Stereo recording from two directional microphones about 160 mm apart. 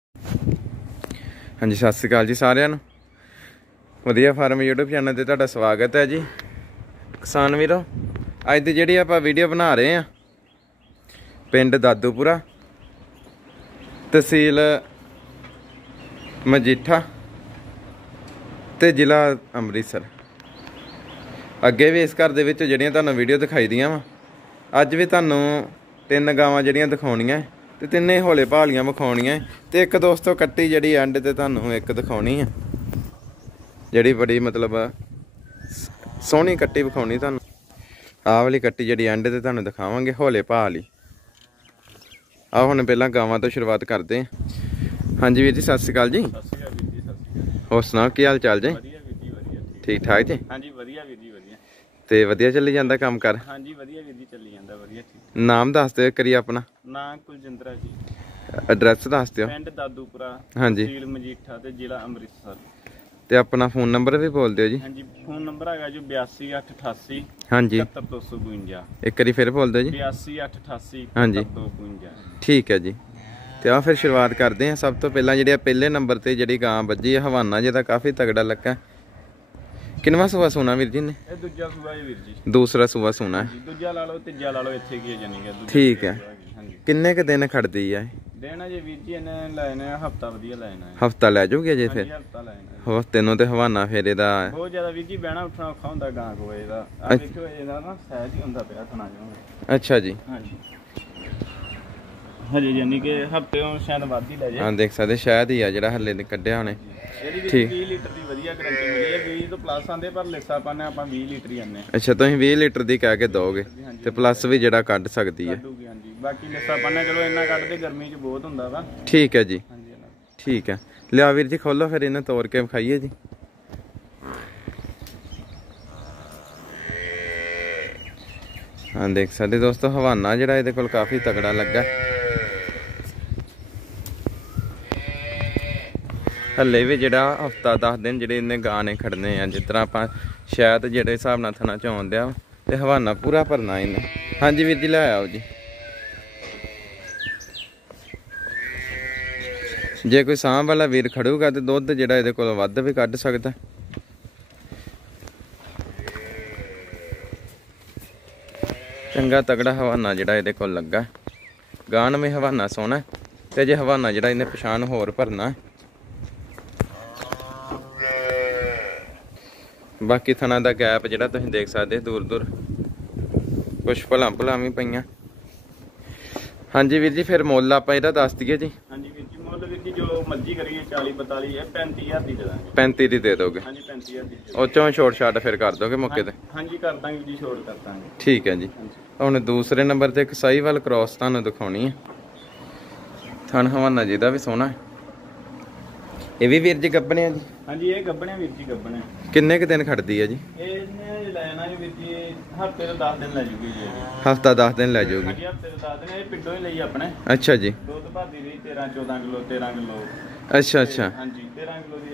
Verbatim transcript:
हाँ जी, सत श्री अकाल जी सारिਆਂ ਨੂੰ। ਵਧੀਆ फार्म यूट्यूब चैनल ਤੇ ਤੁਹਾਡਾ स्वागत है जी। किसान ਵੀਰੋ, ਅੱਜ ਦੀ ਜਿਹੜੀ ਆਪਾਂ ਵੀਡੀਓ ਬਣਾ ਰਹੇ ਆ ਪਿੰਡ ਦਾਦੂਪੁਰਾ, तहसील मजीठा ते जिला अमृतसर। अगे भी इस घर दे विच जिहड़ियां तुहानूं वीडियो दिखाई दियां वा, अज भी तुहानूं तीन गावां जिहड़ियां दिखाउणियां ते तिन्ने हौले भालियां विखाउणियां ते एक दोस्तों कट्टी जिहड़ी एंड ते तुहानूं एक दिखाउणी है, जिहड़ी बड़ी मतलब सोहनी कट्टी विखाउणी तुहानूं। आह वाली कट्टी जिहड़ी एंड ते तुहानूं दिखावांगे हौले भाली। आओ हुण पहलां गावां तो शुरुआत करते हैं। हाँ जी वीर जी, सत श्री अकाल जी। होर सुनाओ, की हाल चाल जी? ठीक ठाक जी? हाँ जी, वधिया वीर जी, वधिया। ते वधिया चली जांदा काम कर? हाँ जी, वधिया वीर जी, चली जांदा वधिया। ठीक। नाम दस दिओ करी अपना। नाम कुलजिंदरा जी। एड्रैस दस दिओ। पिंड दादूपुरा, हाँ जी, तहसील मजीठा ते जिला अमृतसर। ते अपना फोन नंबर भी बोल दिओ जी। हाँ जी, फोन नंबर है जो बयासी अठ अठासी हाँ जी इकहत्तर दो सौ बवंजा। एक बारी फिर बोल दो जी। बयासी अठ अठासी हाँ जी दो बवंजा। ठीक है जी। तो आ फिर शुरुआत करते हैं। सब तो पहला जी पहले नंबर पर जी गां बजी है हवाना, जिहदा काफ़ी तगड़ा लगा। किनवा सूआ सोना वीर जी ने? दूजा सूआ है वीर जी। दूसरा सूआ सोना है। दूजा ला लो, तीजा ला लो, इत्थे की जानी। ठीक है। किन्ने क दिन खड़दी है? देना जी वीर जी इन्हें लेना है हफ्ता वधिया लेना है। हफ्ता ले जाओगे जी फिर? हफ्ता लेना। हफ्ते नूं ते हवाना फिर इहदा बहुत ज्यादा वीर जी बहना उठना औखा हुंदा गां कोल इहदा। आ देखो इहदा ना सहज ही हुंदा पिया थना जो। अच्छा जी। हां जी। हजे यानी कि हफ्ते हों शायद वध ही ले जाए। हां देख सकदे शायद ही आ जिहड़ा हल्ले ने कड्ढिया होने। ठीक। बीस लीटर दी वधिया गारंटी मिली है। बीस तो प्लस आंदे पर लिसा पाने आपां बीस लीटर ही आने। अच्छा, तुसीं बीस लीटर दी कह के दोगे ते प्लस भी जिहड़ा कढ सकदी है। बाकी लिसा पाने चलो इन्ना कढदे गर्मी च बहुत हुंदा वा। ठीक है जी। ठीक है। लिया वीर जी खोलो फिर इन्हें तोड़ के खाइए जी। हाँ देख सकते दोस्तों हवाना जिहड़ा इहदे कोल काफ़ी तगड़ा लगा। हले भी जिहड़ा हफ्ता दस दिन जिहड़े इन्हें गां ने खड़ने हैं, जिस तरह आपां शायद जिहड़े हिसाब नाल थना च आउण दिया ते हवाना पूरा भरना इन्हें। हाँ जी वीर जी, लै आओ जी। जे कोई सांभ वाला वीर खड़ूगा तो दुध जिहड़ा इहदे कोल वध भी कढ सकदा। चंगा तगड़ा हवाना जिहड़ा इहदे कोल लगा। गान में हवाना सोना ते जे हवाना जिहड़ा इन्हें पछाण होर भरना। बाकी थना दा गैप जिहड़ा तुसीं देख सकदे दूर दूर कुछ भला भला भी पईयां। हाँ जी वीर जी, फिर मुੱਲ आपां इहदा दस दईए जी। हाँ जी वीर जी, मुੱਲ वीर जी जो मर्जी करिए चालीस बतालीस है पैंती हज़ार दी दे दांगे। पैंती दी दे दोगे? हाँ जी, पैंती हज़ार दी। ਉਹ ਚੋਂ ਛੋਟ ਛਾਟ ਫਿਰ ਕਰ ਦੋਗੇ ਮੌਕੇ ਤੇ? हाँ जी, कर दांगे जी, ਛੋਟ कर दांगे। ठीक है जी। ਹੁਣ दूसरे नंबर ਤੇ ਇੱਕ ਸਾਹੀਵਾਲ ਕ੍ਰੋਸ ਤੁਹਾਨੂੰ ਦਿਖਾਉਣੀ ਹੈ। ਥਣ ਹਵਾਨਾ ਜੀ ਦਾ ਵੀ ਸੋਹਣਾ ਹੈ। ਇਹ ਵੀ ਵੀਰ ਜੀ ਗੱਬਣੇ ਆ ਜੀ? हाँ जी, ये ਗੱਬਣੇ ਵੀਰ ਜੀ, ਗੱਬਣੇ। किन्ने क दिन खड़दी है जी? ਇਹਨੇ ਲੈਣਾ ਜੀ ਵੀਰ ਜੀ ਹਫਤੇ ਤੋਂ ਦਸ ਦਿਨ ਲੈ ਜੂਗੀ ਜੀ। ਹਫਤਾ ਦਸ ਦਿਨ ਲੈ ਜੂਗੀ? ਹਾਂਜੀ, ਹਫਤੇ ਤੋਂ ਦਸ ਦਿਨ। ਇਹ ਪਿੰਡੋਂ ਹੀ ਲਈ ਆਪਣੇ। ਅੱਛਾ ਜੀ। ਦੁੱਧ ਭਰਦੀ ਰਹੀ ਤੇਰਾਂ ਚੌਦਾਂ ਕਿਲੋ ਤੇਰਾਂ ਕਿਲੋ। ਅੱਛਾ ਅੱਛਾ। ਹਾਂਜੀ, ਤੇਰਾਂ ਕਿਲੋ ਦੀ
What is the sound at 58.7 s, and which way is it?
Speech, 5° left (ahead or behind).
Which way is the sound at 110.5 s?
10° left (ahead or behind).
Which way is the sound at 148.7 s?
70° left (ahead or behind).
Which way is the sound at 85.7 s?
10° left (ahead or behind).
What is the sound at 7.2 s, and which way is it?
A man's voice, 5° right (ahead or behind).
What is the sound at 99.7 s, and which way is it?
Speech, 5° left (ahead or behind).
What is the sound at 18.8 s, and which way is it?
Speech, 10° left (ahead or behind).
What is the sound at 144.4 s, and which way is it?
A man's voice, 5° left (ahead or behind).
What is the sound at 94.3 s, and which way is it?
Speech, 5° left (ahead or behind).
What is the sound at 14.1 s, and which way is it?
A man's voice, 10° left (ahead or behind).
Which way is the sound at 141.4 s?
5° left (ahead or behind).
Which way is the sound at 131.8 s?
45° left (ahead or behind).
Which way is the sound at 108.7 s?
90° left.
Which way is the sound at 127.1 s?
55° left (ahead or behind).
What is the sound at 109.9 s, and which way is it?
Speech, 20° left (ahead or behind).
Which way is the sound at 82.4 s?
5° left (ahead or behind).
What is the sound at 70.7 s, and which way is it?
Speech, 5° left (ahead or behind).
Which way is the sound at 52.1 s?
5° left (ahead or behind).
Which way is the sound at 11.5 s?
10° left (ahead or behind).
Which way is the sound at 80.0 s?
5° left (ahead or behind).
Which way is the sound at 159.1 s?
Centre (ahead or behind).